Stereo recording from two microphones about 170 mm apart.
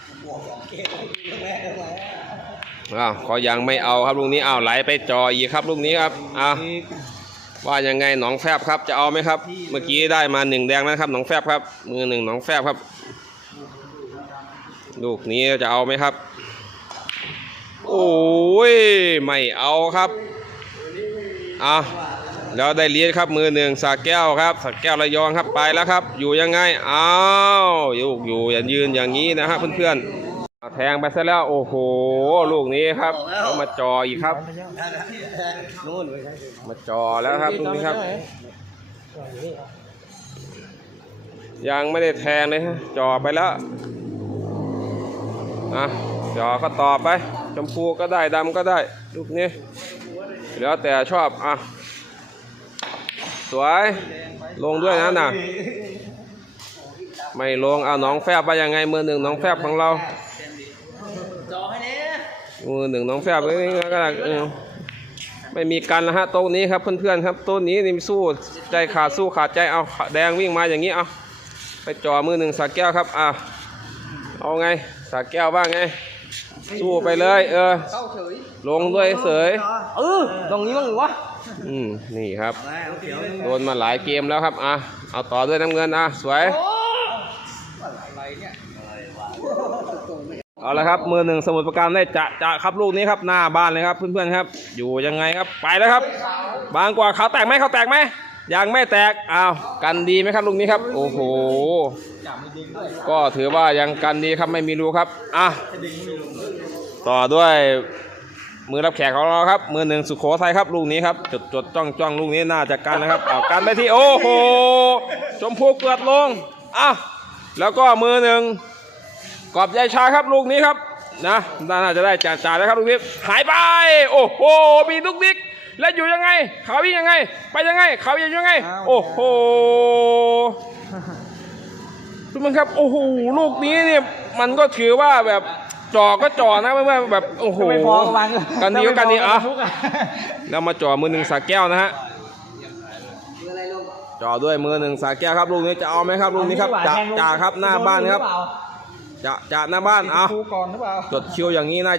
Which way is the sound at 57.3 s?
Centre (ahead or behind).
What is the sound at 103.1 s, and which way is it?
A man's voice, centre (ahead or behind).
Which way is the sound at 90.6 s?
10° right (ahead or behind).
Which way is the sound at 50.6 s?
5° right (ahead or behind).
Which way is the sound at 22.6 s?
Centre (ahead or behind).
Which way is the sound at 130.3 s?
5° right (ahead or behind).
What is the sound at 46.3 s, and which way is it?
A man's voice, centre (ahead or behind).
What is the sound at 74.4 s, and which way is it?
A man's voice, centre (ahead or behind).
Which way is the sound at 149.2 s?
20° right (ahead or behind).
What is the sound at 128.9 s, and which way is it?
A man's voice, centre (ahead or behind).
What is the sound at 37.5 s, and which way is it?
Speech, 25° right (ahead or behind).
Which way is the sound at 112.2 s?
15° right (ahead or behind).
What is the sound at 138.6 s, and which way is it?
A man's voice, 5° left (ahead or behind).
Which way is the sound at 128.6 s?
20° right (ahead or behind).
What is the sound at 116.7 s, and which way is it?
A man's voice, centre (ahead or behind).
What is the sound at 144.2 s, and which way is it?
A man's voice, 15° right (ahead or behind).